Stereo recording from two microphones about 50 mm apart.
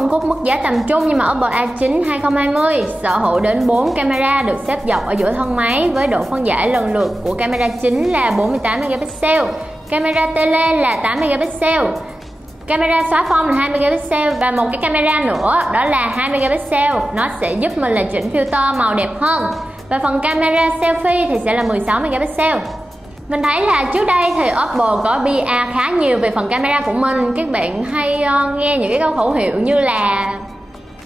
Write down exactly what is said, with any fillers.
Phân khúc mức giá tầm trung nhưng mà Oppo A chín hai không hai không sở hữu đến bốn camera được xếp dọc ở giữa thân máy với độ phân giải lần lượt của camera chính là bốn mươi tám megapixel, camera tele là tám megapixel, camera xóa phông là hai megapixel và một cái camera nữa đó là hai megapixel, nó sẽ giúp mình là chỉnh filter màu đẹp hơn. Và phần camera selfie thì sẽ là mười sáu megapixel. Mình thấy là trước đây thì Oppo có pê e khá nhiều về phần camera của mình. Các bạn hay uh, nghe những cái câu khẩu hiệu như là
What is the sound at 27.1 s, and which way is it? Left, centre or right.
A woman's voice, centre.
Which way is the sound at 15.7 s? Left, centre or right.
Right.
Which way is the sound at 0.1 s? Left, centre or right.
Centre.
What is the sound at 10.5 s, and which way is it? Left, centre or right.
A woman's voice, right.